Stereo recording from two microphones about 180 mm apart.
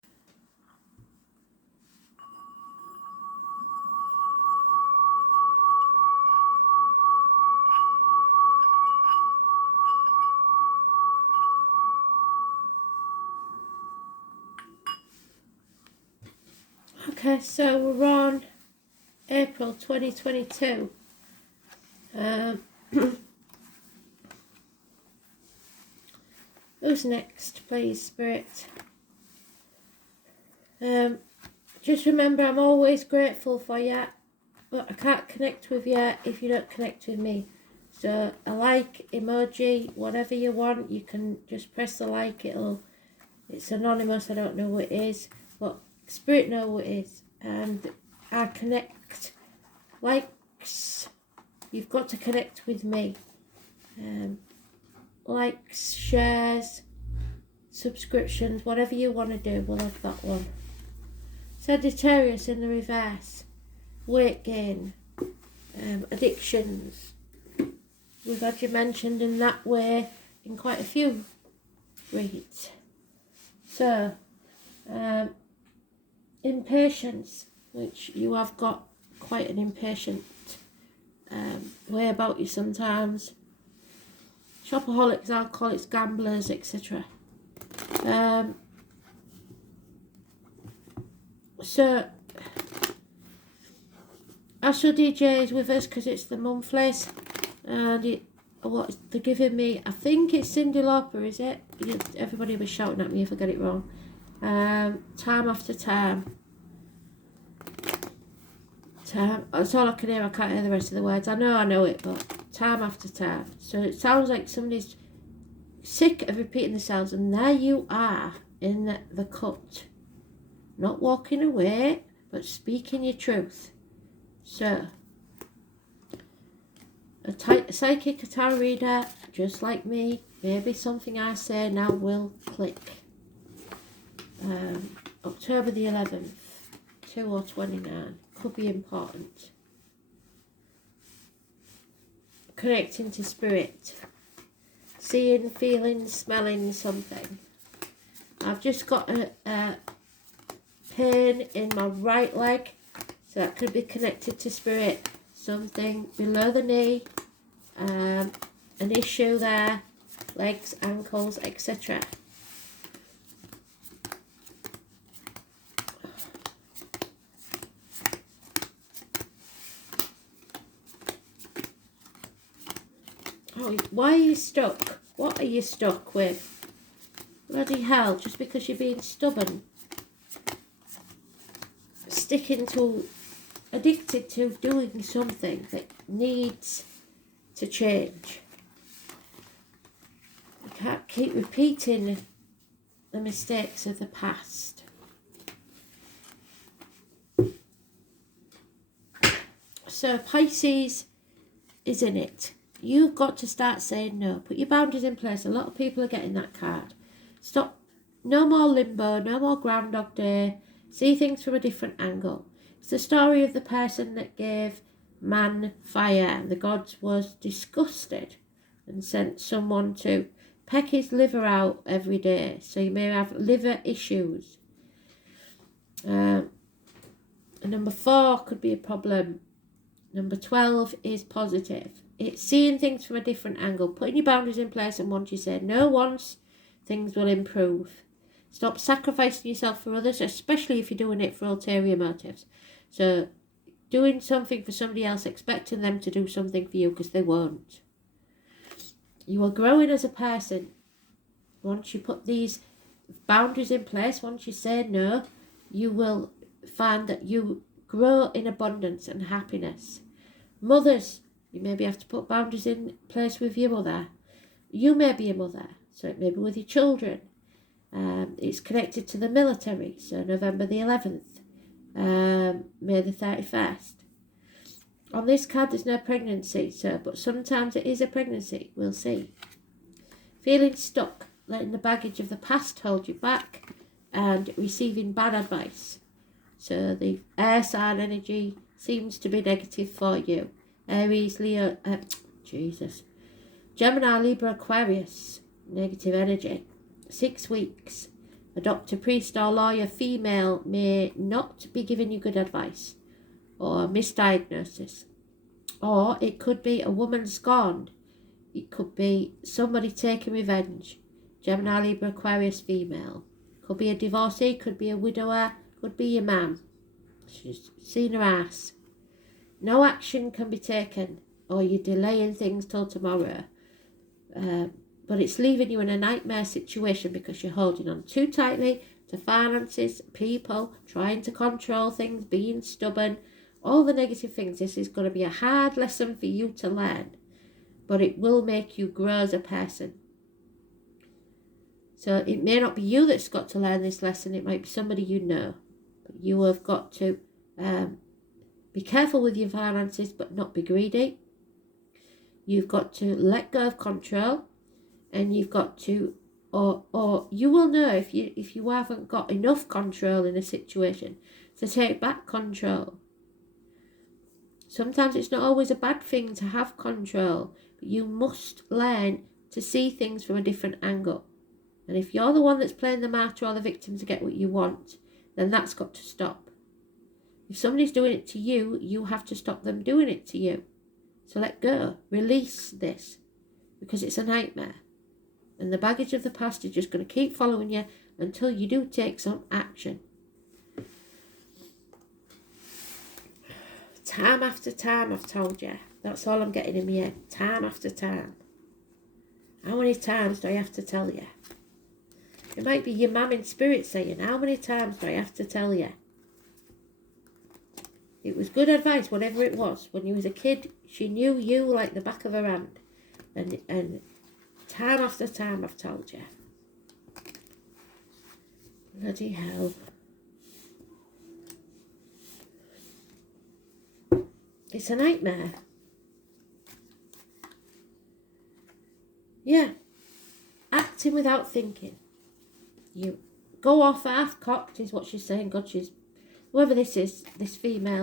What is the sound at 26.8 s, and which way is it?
Speech, 40° left (ahead or behind).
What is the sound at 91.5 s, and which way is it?
Speech, 35° left (ahead or behind).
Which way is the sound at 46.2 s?
40° left (ahead or behind).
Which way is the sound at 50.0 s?
40° left (ahead or behind).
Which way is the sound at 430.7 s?
35° left (ahead or behind).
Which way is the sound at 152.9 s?
20° left (ahead or behind).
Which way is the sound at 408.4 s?
40° left (ahead or behind).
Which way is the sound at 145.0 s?
40° left (ahead or behind).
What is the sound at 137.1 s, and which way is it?
A woman's voice, 35° left (ahead or behind).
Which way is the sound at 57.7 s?
40° left (ahead or behind).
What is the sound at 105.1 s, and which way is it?
Speech, 30° left (ahead or behind).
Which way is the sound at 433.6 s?
35° left (ahead or behind).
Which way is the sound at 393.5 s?
45° left (ahead or behind).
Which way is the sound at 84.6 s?
35° left (ahead or behind).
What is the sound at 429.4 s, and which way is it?
A woman's voice, 45° left (ahead or behind).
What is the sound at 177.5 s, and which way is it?
Speech, 35° left (ahead or behind).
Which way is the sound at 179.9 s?
Centre (ahead or behind).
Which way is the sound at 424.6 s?
40° left (ahead or behind).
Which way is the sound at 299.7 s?
35° left (ahead or behind).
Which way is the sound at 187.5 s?
40° left (ahead or behind).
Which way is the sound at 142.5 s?
35° left (ahead or behind).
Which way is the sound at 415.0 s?
40° left (ahead or behind).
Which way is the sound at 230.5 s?
35° left (ahead or behind).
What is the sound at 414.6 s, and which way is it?
Dog, 45° left (ahead or behind).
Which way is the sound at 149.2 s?
35° left (ahead or behind).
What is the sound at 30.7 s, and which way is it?
Speech, 40° left (ahead or behind).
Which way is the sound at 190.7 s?
40° left (ahead or behind).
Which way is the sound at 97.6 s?
35° left (ahead or behind).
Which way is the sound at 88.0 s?
35° left (ahead or behind).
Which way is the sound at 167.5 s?
20° left (ahead or behind).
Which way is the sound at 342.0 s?
35° left (ahead or behind).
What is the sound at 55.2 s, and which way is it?
Speech, 40° left (ahead or behind).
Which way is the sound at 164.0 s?
15° right (ahead or behind).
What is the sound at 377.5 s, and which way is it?
Speech, 35° left (ahead or behind).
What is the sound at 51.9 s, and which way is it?
Speech, 40° left (ahead or behind).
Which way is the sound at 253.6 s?
35° left (ahead or behind).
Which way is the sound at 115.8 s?
35° left (ahead or behind).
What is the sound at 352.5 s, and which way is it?
Speech, 35° left (ahead or behind).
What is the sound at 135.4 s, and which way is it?
A woman's voice, 35° left (ahead or behind).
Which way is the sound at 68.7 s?
35° left (ahead or behind).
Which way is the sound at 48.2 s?
35° left (ahead or behind).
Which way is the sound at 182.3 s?
40° left (ahead or behind).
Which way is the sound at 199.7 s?
35° left (ahead or behind).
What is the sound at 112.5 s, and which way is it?
Speech, 35° left (ahead or behind).